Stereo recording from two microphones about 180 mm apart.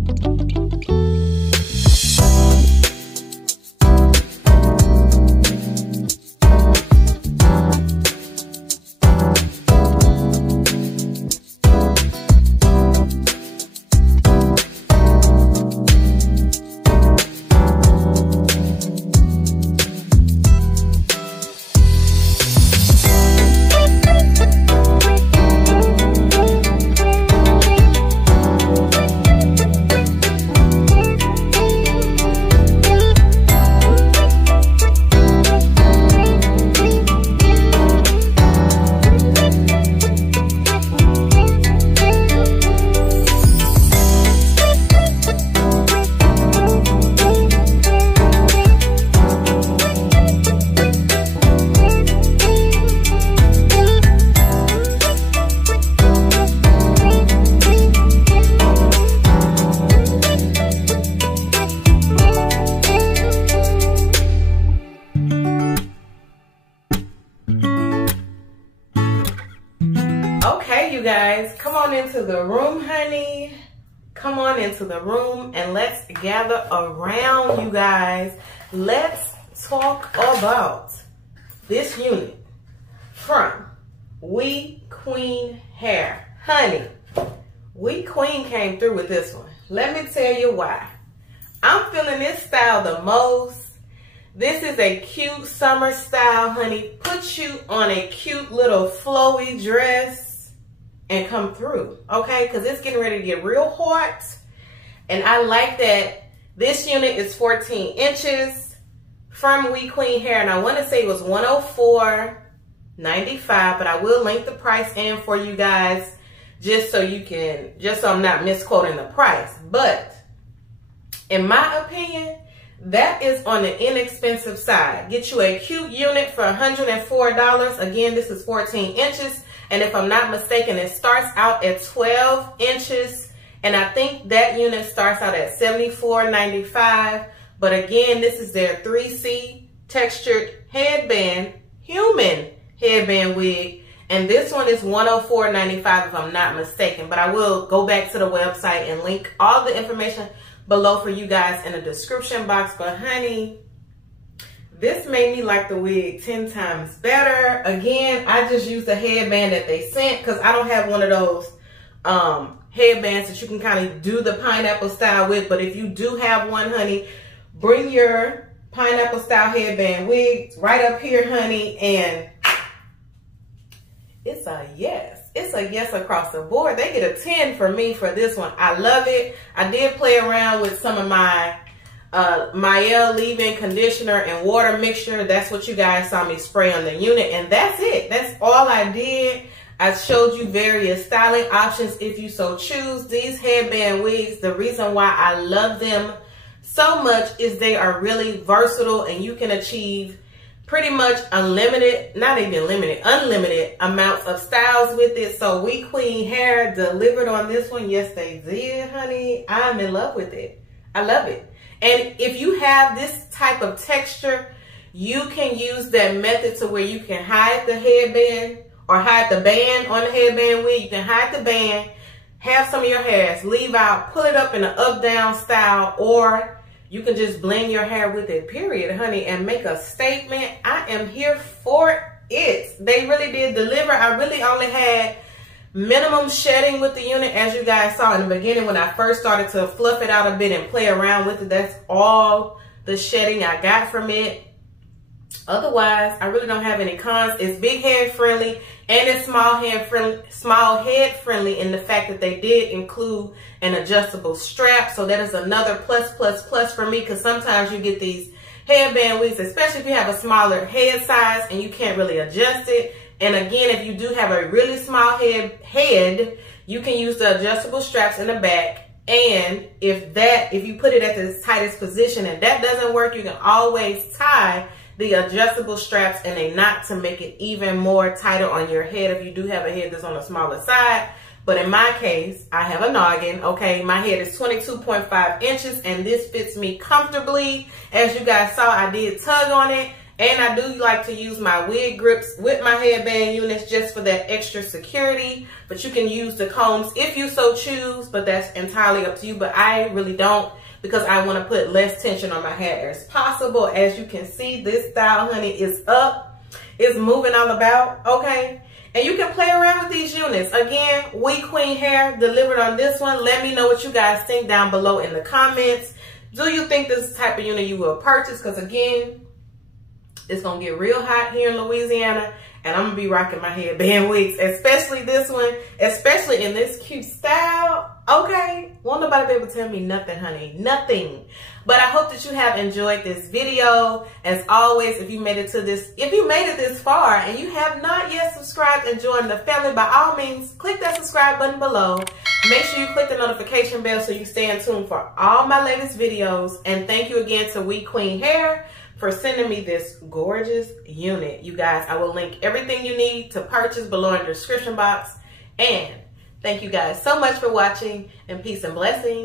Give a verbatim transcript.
Okay, you guys, come on into the room, honey. Come on into the room and let's gather around, you guys. Let's talk about this unit from We Queen Hair. Honey, We Queen came through with this one. Let me tell you why. I'm feeling this style the most. This is a cute summer style, honey. Put you on a cute little flowy dress and come through, okay? Because it's getting ready to get real hot. And I like that this unit is fourteen inches from We Queen Hair. And I want to say it was one oh four ninety-five, but I will link the price in for you guys just so you can, just so I'm not misquoting the price. But in my opinion, that is on the inexpensive side. Get you a cute unit for one hundred four dollars. Again, this is fourteen inches. And if I'm not mistaken, it starts out at twelve inches. And I think that unit starts out at seventy-four ninety-five. But again, this is their three C textured headband, human headband wig. And this one is one oh four ninety-five if I'm not mistaken. But I will go back to the website and link all the information below for you guys in the description box. But honey, this made me like the wig ten times better. Again, I just used the headband that they sent because I don't have one of those um, headbands that you can kind of do the pineapple style with. But if you do have one, honey, bring your pineapple style headband wig right up here, honey. And it's a yes. It's a yes across the board. They get a ten for me for this one. I love it. I did play around with some of my uh, Mielle leave-in conditioner and water mixture. That's what you guys saw me spray on the unit, and that's it. That's all I did. I showed you various styling options if you so choose. These headband wigs, the reason why I love them so much is they are really versatile, and you can achieve pretty much unlimited, not even limited, unlimited amounts of styles with it. So We Queen Hair delivered on this one. Yes, they did, honey. I'm in love with it. I love it. And if you have this type of texture, you can use that method to where you can hide the headband or hide the band on the headband wig. You can hide the band, have some of your hairs, leave out, pull it up in an up-down style, or you can just blend your hair with it, period, honey, and make a statement. I am here for it. They really did deliver. I really only had minimum shedding with the unit, as you guys saw in the beginning when I first started to fluff it out a bit and play around with it. That's all the shedding I got from it. Otherwise, I really don't have any cons. It's big head friendly and it's small head friendly, small head friendly in the fact that they did include an adjustable strap. So that is another plus, plus, plus for me, because sometimes you get these headband wigs, especially if you have a smaller head size and you can't really adjust it. And again, if you do have a really small head, head, you can use the adjustable straps in the back. And if that, if you put it at the tightest position and that doesn't work, you can always tie the adjustable straps in a knot to make it even more tighter on your head if you do have a head that's on the smaller side. But in my case, I have a noggin, okay? My head is twenty-two point five inches and this fits me comfortably. As you guys saw, I did tug on it. And I do like to use my wig grips with my headband units just for that extra security. But you can use the combs if you so choose, but that's entirely up to you. But I really don't, because I want to put less tension on my hair as possible. As you can see, this style, honey, is up. It's moving all about, okay? And you can play around with these units. Again, We Queen Hair delivered on this one. Let me know what you guys think down below in the comments. Do you think this is the type of unit you will purchase? Because again, it's going to get real hot here in Louisiana, and I'm going to be rocking my headband wigs, especially this one, especially in this cute style. Okay, won't nobody be able to tell me nothing, honey, nothing. But I hope that you have enjoyed this video. As always, if you made it to this, if you made it this far and you have not yet subscribed and joined the family, by all means, click that subscribe button below. Make sure you click the notification bell so you stay in tune for all my latest videos. And thank you again to We Queen Hair for sending me this gorgeous unit. You guys, I will link everything you need to purchase below in the description box. And thank you guys so much for watching, and peace and blessings.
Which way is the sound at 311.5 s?
10° left (ahead or behind).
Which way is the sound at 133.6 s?
10° left (ahead or behind).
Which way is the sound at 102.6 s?
15° left (ahead or behind).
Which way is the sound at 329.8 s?
15° left (ahead or behind).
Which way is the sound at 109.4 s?
10° left (ahead or behind).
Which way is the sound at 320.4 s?
10° left (ahead or behind).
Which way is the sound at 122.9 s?
10° left (ahead or behind).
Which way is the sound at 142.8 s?
10° left (ahead or behind).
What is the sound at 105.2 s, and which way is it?
Speech, 10° left (ahead or behind).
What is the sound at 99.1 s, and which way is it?
Speech, 10° left (ahead or behind).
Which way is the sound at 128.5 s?
20° left (ahead or behind).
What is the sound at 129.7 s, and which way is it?
A woman's voice, 10° left (ahead or behind).